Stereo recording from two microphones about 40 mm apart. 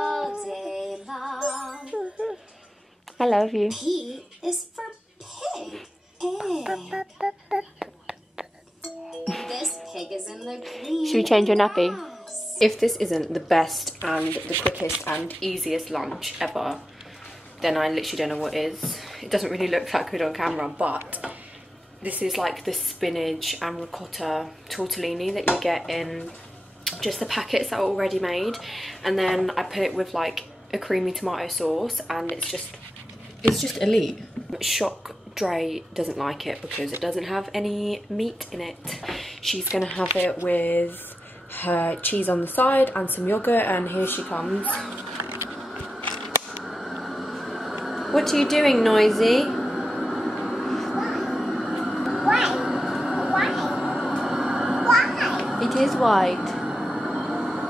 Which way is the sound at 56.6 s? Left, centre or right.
Centre.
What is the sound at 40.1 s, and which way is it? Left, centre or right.
A woman's voice, left.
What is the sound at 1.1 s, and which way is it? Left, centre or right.
Music, centre.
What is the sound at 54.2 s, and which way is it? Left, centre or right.
Vehicle, centre.